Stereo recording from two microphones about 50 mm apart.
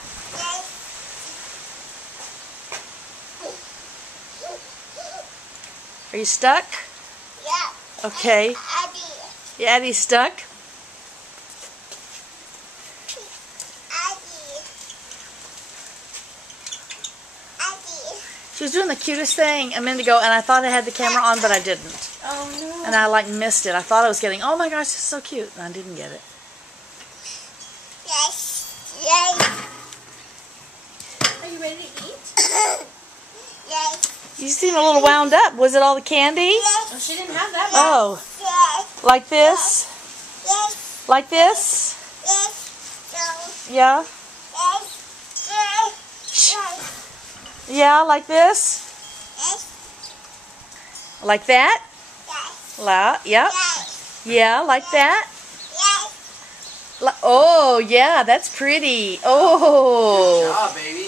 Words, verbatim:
Are you stuck? Yeah. Okay. Eddie. Yeah, Eddie's stuck? Eddie. Eddie. She was doing the cutest thing a minute ago, and I thought I had the camera on, but I didn't. Oh, no. And I, like, missed it. I thought I was getting, oh, my gosh, this is so cute. And I didn't get it. Yes. Yes. Are you ready to eat? Yes. You seem a little wound up. Was it all the candy? Yes. Oh, she didn't have that much. Oh. Yes. Like this? Yes. Like this? Yes. No. Yeah? Yes. Yes. Yeah, like this? Yes. Like that? Yes. La, yeah. Yes. Yeah, like yes. that? Yes. La, oh, yeah, that's pretty. Oh. Good job, baby.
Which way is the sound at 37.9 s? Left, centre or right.
Centre.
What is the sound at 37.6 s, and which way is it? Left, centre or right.
A child's voice, centre.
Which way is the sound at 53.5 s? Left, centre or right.
Centre.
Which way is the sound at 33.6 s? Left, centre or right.
Centre.